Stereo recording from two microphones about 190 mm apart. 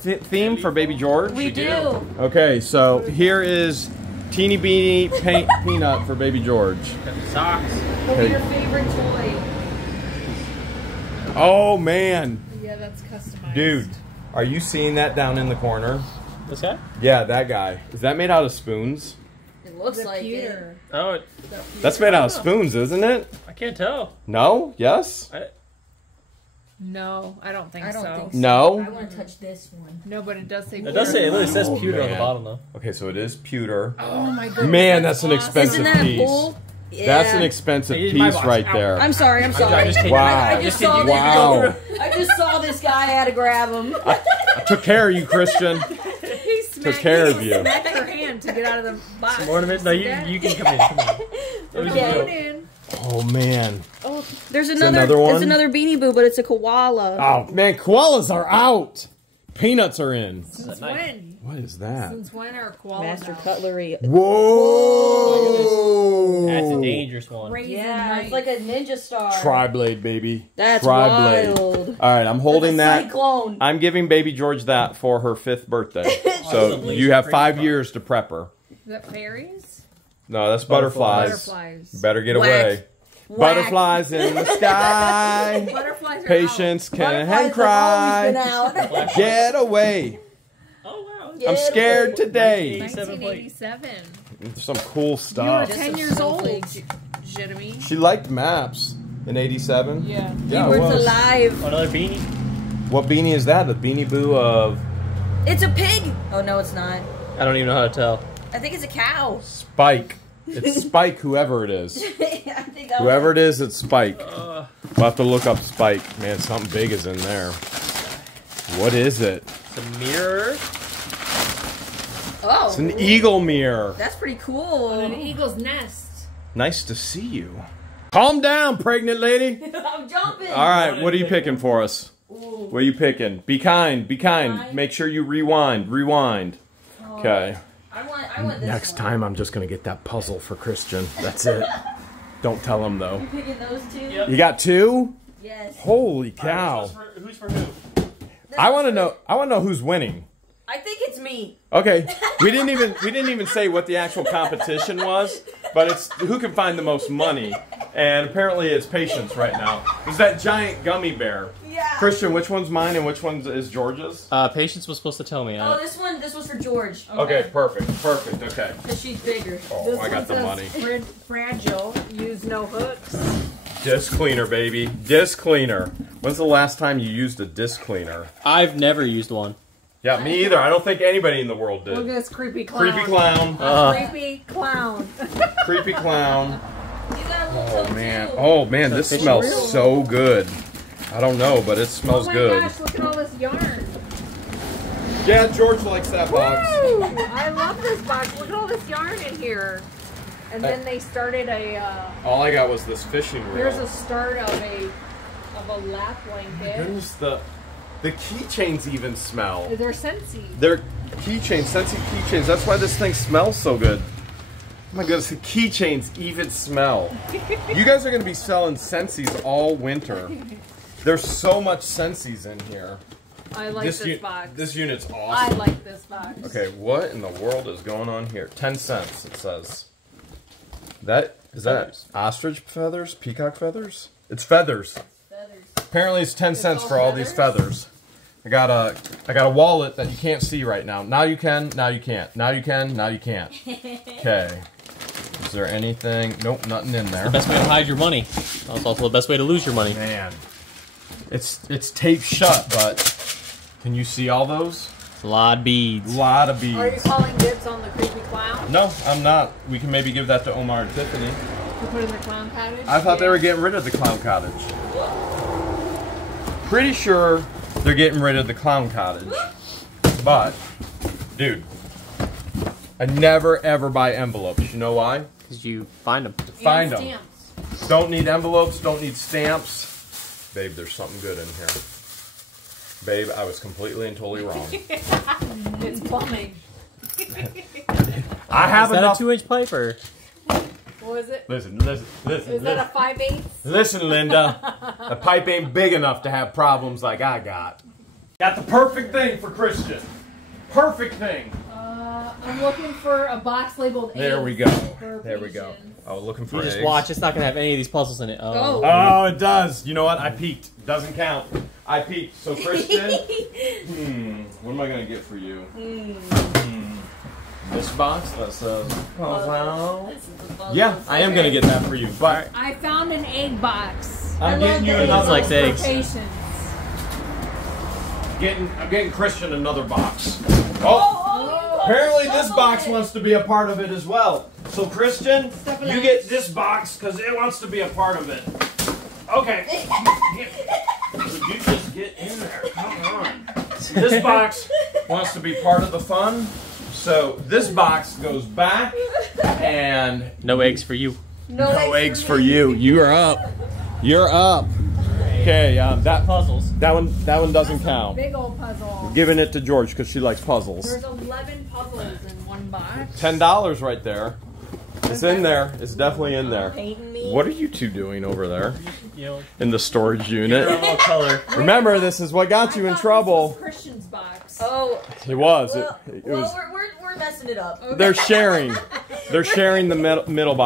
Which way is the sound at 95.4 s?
15° left (ahead or behind).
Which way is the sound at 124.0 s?
75° left (ahead or behind).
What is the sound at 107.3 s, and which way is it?
Speech, 20° left (ahead or behind).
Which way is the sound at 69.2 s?
25° left (ahead or behind).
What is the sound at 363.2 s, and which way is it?
Speech, 5° right (ahead or behind).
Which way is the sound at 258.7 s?
40° left (ahead or behind).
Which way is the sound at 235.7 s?
20° left (ahead or behind).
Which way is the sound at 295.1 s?
15° left (ahead or behind).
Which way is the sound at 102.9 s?
20° left (ahead or behind).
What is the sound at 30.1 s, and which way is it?
Speech, 55° right (ahead or behind).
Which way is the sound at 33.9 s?
60° right (ahead or behind).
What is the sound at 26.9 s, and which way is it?
Speech, 65° right (ahead or behind).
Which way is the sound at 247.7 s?
30° left (ahead or behind).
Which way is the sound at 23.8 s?
5° left (ahead or behind).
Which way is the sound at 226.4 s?
10° left (ahead or behind).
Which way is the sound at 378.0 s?
10° left (ahead or behind).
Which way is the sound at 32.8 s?
10° left (ahead or behind).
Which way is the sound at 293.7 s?
25° left (ahead or behind).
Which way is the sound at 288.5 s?
10° left (ahead or behind).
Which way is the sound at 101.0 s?
65° left (ahead or behind).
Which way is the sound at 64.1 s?
20° left (ahead or behind).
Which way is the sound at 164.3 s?
20° left (ahead or behind).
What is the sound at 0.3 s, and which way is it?
Speech, 5° left (ahead or behind).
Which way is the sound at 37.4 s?
5° left (ahead or behind).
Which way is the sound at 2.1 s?
25° right (ahead or behind).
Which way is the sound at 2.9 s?
5° right (ahead or behind).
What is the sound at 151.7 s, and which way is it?
Speech, 10° left (ahead or behind).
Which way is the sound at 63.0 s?
40° left (ahead or behind).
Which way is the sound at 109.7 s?
10° left (ahead or behind).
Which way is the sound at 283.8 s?
15° left (ahead or behind).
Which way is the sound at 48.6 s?
60° right (ahead or behind).